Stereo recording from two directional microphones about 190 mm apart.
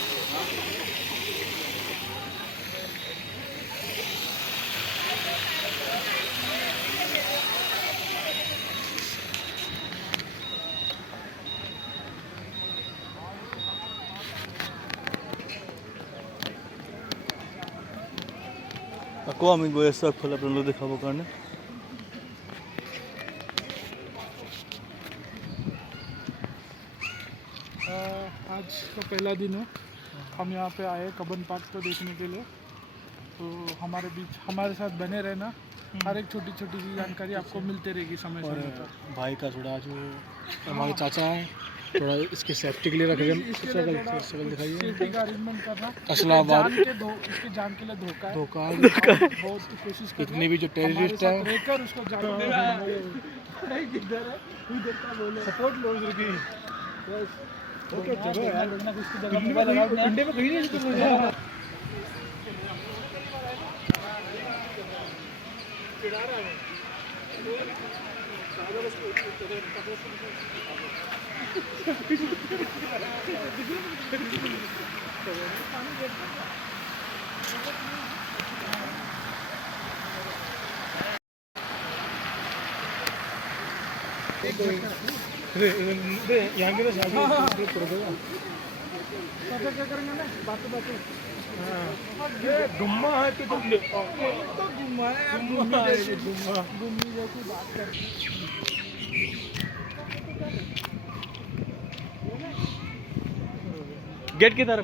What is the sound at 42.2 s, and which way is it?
Speech, 50° right (ahead or behind).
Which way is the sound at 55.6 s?
30° left (ahead or behind).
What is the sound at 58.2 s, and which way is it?
Speech, 35° left (ahead or behind).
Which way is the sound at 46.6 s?
10° right (ahead or behind).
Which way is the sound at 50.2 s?
55° right (ahead or behind).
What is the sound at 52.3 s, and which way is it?
Speech, 30° right (ahead or behind).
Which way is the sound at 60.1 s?
40° left (ahead or behind).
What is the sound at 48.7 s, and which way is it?
Speech, 5° right (ahead or behind).